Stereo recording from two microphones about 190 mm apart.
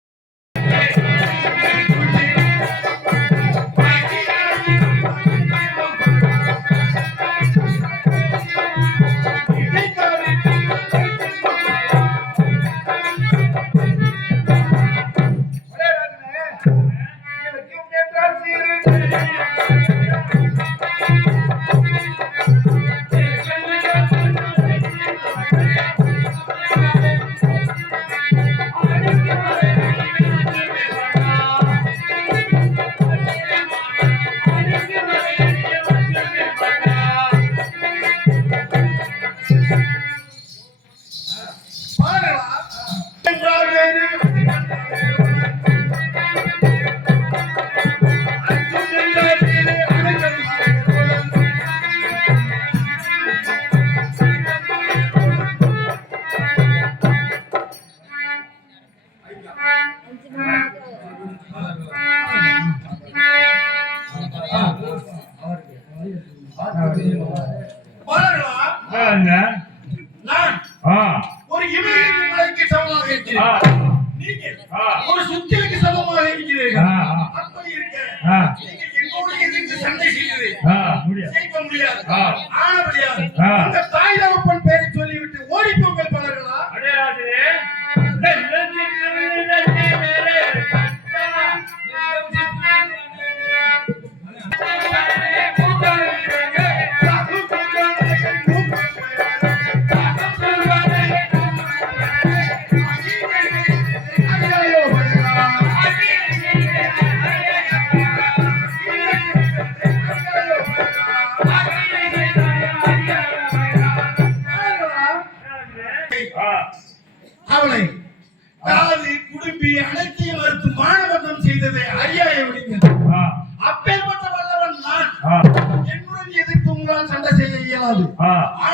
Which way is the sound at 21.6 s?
70° right (ahead or behind).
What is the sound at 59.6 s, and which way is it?
Music, 70° right (ahead or behind).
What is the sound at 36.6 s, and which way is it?
Music, 65° right (ahead or behind).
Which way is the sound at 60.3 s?
65° right (ahead or behind).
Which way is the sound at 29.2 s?
70° right (ahead or behind).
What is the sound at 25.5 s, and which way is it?
Music, 65° right (ahead or behind).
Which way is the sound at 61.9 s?
65° right (ahead or behind).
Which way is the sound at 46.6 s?
70° right (ahead or behind).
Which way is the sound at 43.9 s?
65° right (ahead or behind).